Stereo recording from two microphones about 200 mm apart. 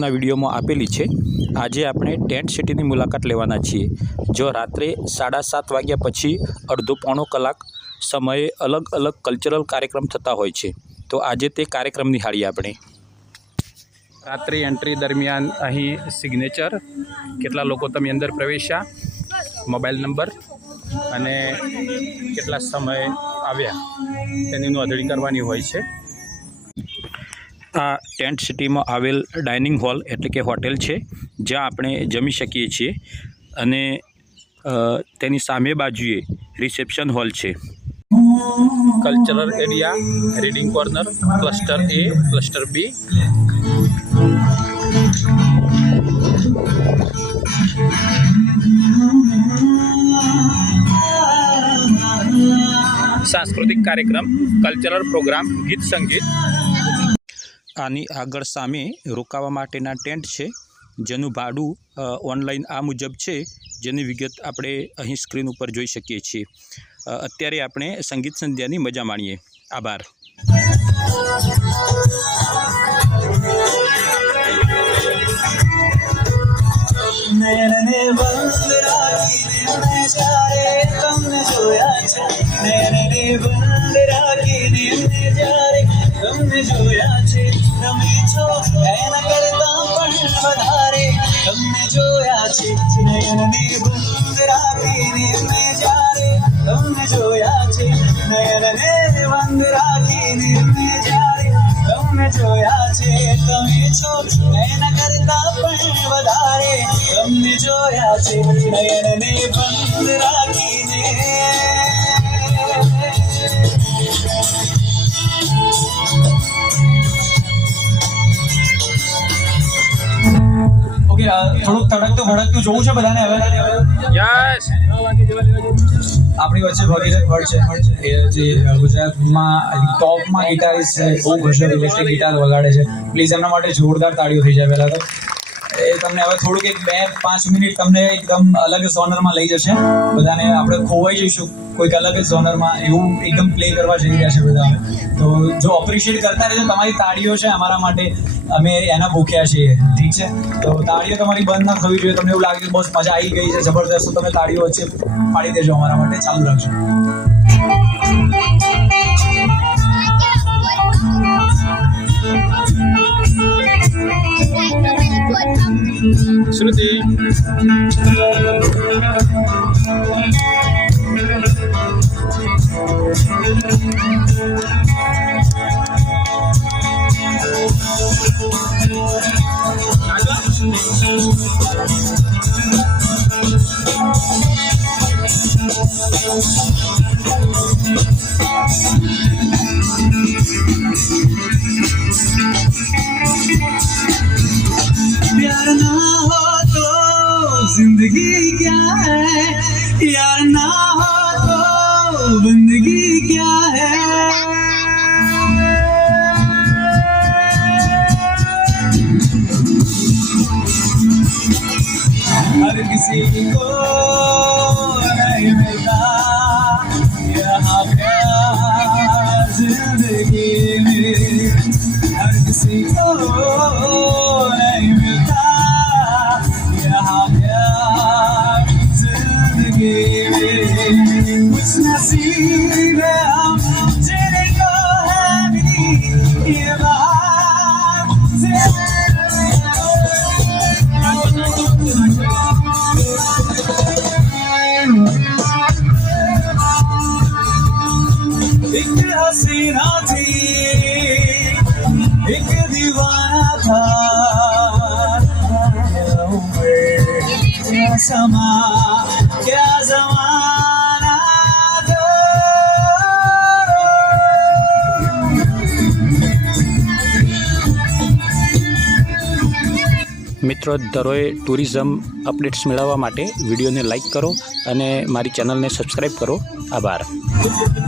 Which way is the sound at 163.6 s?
60° right (ahead or behind).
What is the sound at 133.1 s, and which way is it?
A man's voice, 25° left (ahead or behind).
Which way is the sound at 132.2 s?
25° right (ahead or behind).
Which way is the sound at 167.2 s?
55° left (ahead or behind).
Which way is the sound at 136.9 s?
25° right (ahead or behind).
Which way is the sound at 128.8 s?
25° right (ahead or behind).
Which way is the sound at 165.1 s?
50° right (ahead or behind).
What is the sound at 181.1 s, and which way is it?
Music, 25° right (ahead or behind).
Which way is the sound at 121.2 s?
20° right (ahead or behind).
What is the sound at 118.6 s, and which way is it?
Music, 55° right (ahead or behind).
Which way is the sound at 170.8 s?
30° right (ahead or behind).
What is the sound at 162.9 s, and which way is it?
Music, 50° right (ahead or behind).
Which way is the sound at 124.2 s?
10° right (ahead or behind).